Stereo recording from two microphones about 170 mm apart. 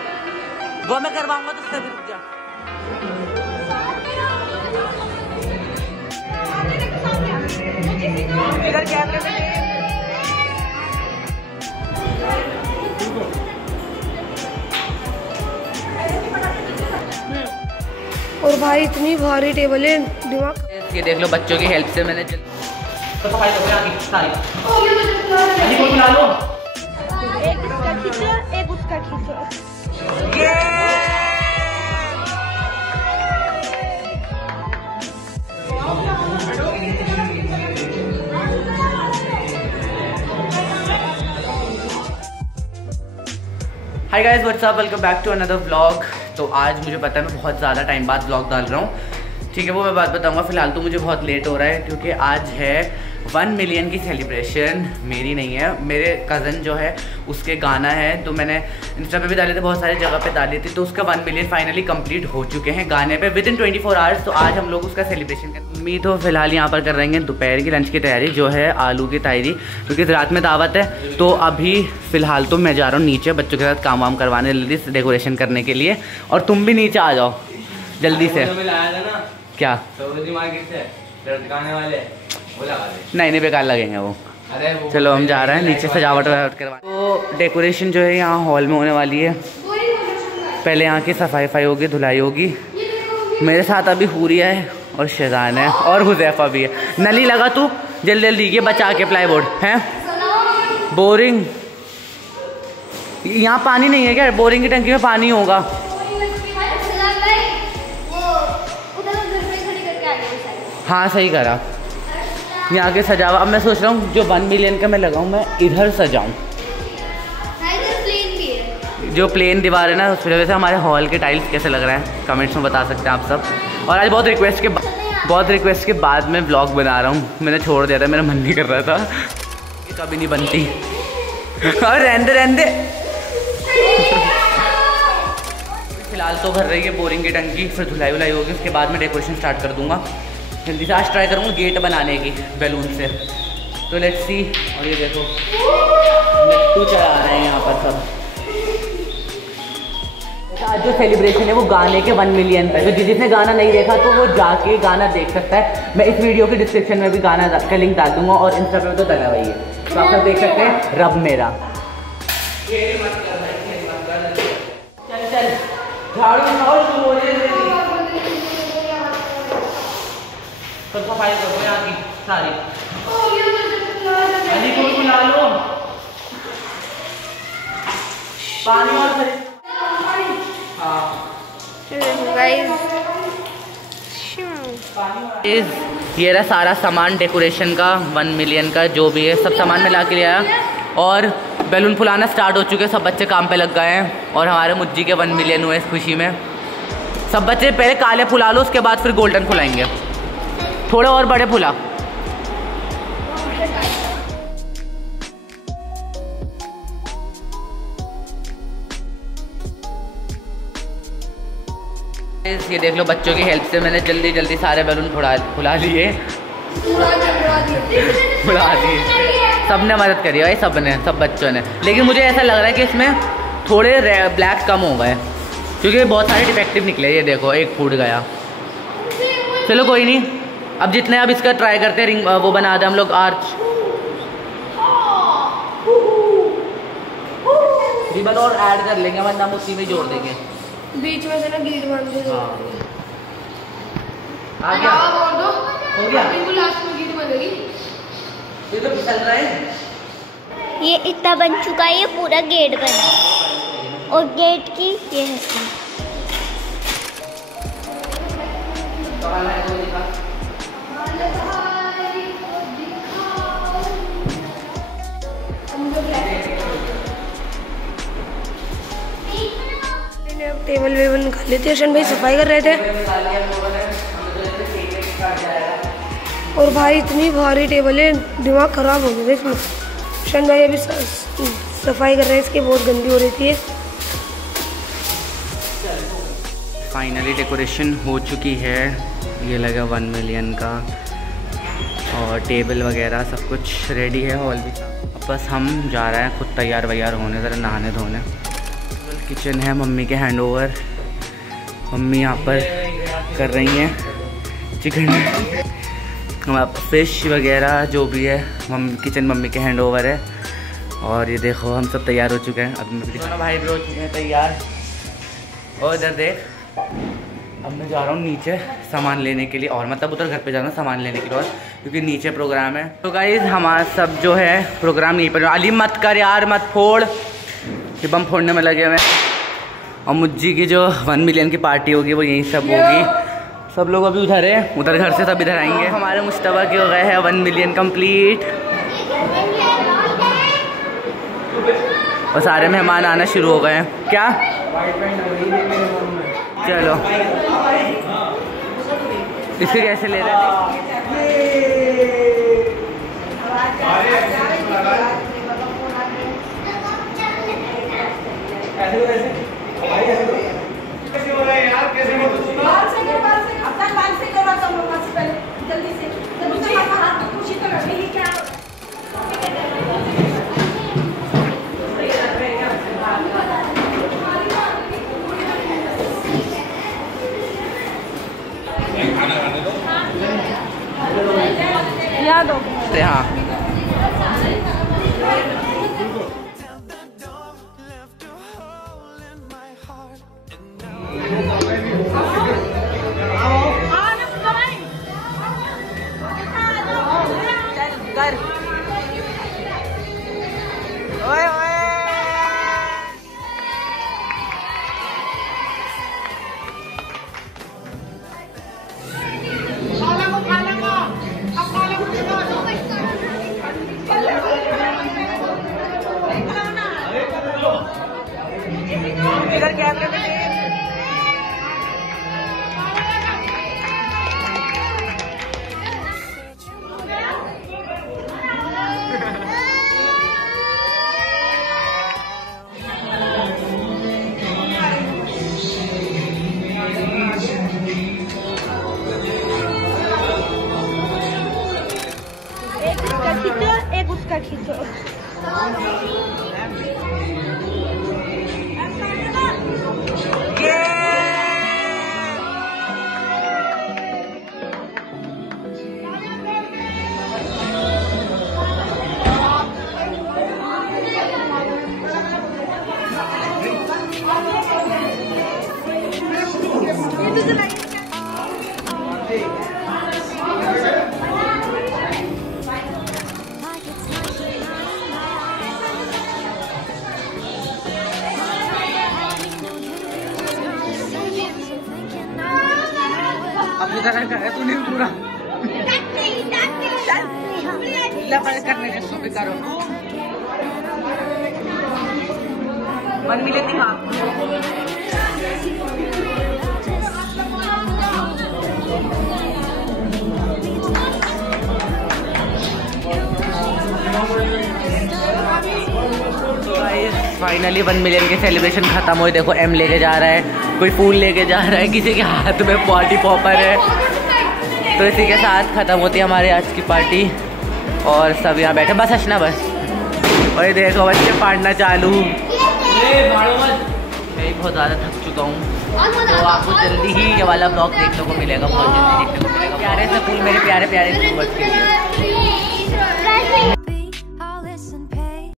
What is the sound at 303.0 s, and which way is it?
Speech, centre (ahead or behind).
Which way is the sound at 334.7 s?
10° right (ahead or behind).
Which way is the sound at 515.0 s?
5° right (ahead or behind).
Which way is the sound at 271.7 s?
Centre (ahead or behind).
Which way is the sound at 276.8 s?
Centre (ahead or behind).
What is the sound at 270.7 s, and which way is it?
Music, 5° right (ahead or behind).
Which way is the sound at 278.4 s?
15° right (ahead or behind).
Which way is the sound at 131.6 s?
Centre (ahead or behind).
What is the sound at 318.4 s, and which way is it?
Speech, centre (ahead or behind).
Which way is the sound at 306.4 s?
Centre (ahead or behind).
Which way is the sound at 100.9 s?
10° right (ahead or behind).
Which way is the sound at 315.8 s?
10° left (ahead or behind).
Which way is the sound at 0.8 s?
5° right (ahead or behind).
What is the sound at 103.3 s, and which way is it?
A man's voice, 20° right (ahead or behind).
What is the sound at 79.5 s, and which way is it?
Speech, 5° right (ahead or behind).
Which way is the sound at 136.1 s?
5° right (ahead or behind).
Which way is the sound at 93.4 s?
15° right (ahead or behind).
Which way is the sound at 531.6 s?
75° right (ahead or behind).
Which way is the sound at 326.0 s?
5° right (ahead or behind).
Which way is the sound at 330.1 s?
15° right (ahead or behind).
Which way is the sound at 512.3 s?
Centre (ahead or behind).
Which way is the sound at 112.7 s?
20° right (ahead or behind).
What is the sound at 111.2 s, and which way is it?
Speech, 30° right (ahead or behind).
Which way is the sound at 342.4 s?
10° right (ahead or behind).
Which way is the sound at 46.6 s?
5° left (ahead or behind).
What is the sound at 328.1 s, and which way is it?
A man's voice, 20° right (ahead or behind).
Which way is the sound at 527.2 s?
5° right (ahead or behind).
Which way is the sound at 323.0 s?
10° right (ahead or behind).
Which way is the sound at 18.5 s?
Centre (ahead or behind).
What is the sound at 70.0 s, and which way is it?
Speech, 10° right (ahead or behind).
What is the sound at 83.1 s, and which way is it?
Speech, 5° right (ahead or behind).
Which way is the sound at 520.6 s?
10° right (ahead or behind).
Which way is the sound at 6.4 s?
Centre (ahead or behind).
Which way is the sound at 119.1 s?
5° right (ahead or behind).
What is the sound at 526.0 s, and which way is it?
Speech, 45° left (ahead or behind).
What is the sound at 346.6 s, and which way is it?
Speech, 15° right (ahead or behind).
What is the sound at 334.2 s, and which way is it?
A man's voice, 30° right (ahead or behind).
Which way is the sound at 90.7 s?
10° right (ahead or behind).